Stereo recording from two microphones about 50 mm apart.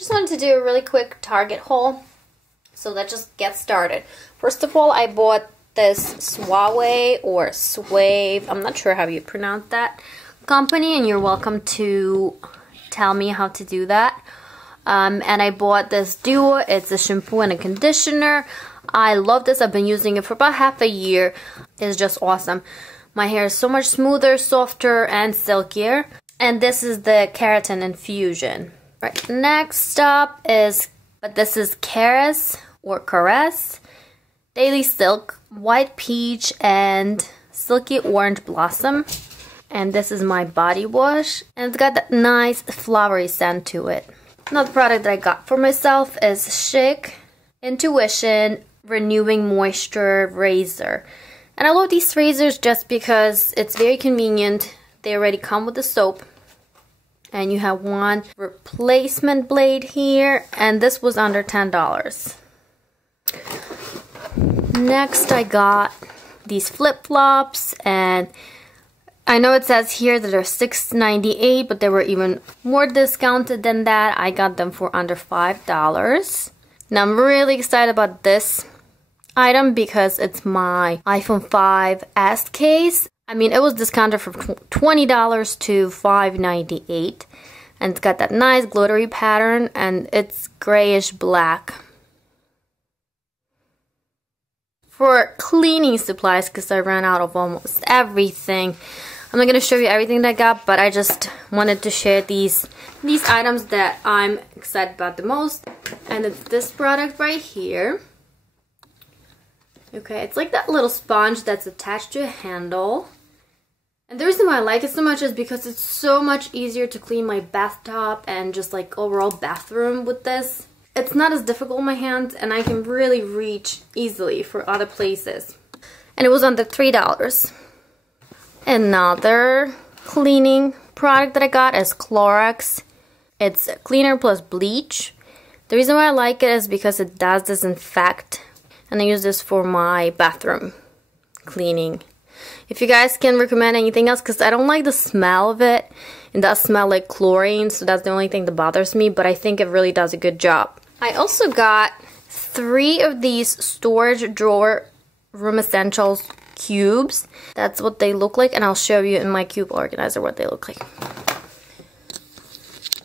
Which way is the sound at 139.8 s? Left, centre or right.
Centre.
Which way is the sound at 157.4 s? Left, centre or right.
Centre.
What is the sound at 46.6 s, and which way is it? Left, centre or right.
A woman's voice, centre.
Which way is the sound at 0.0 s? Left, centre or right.
Centre.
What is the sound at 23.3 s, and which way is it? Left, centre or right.
A woman's voice, centre.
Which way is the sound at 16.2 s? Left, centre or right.
Right.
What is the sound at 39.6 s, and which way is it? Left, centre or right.
A woman's voice, right.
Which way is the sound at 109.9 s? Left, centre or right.
Centre.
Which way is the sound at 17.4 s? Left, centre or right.
Centre.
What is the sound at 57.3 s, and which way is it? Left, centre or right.
A woman's voice, centre.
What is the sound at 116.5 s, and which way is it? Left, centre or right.
A woman's voice, centre.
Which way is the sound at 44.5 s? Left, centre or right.
Centre.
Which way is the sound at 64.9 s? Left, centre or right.
Centre.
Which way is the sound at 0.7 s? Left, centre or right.
Centre.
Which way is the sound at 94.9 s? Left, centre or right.
Centre.